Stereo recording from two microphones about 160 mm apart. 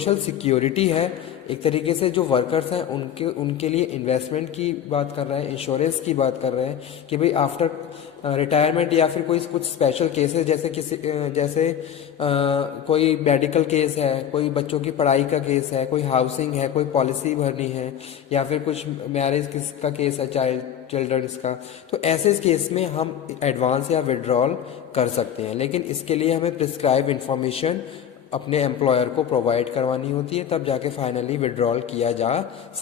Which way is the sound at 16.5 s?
40° left (ahead or behind).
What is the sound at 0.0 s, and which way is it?
A man's voice, 40° left (ahead or behind).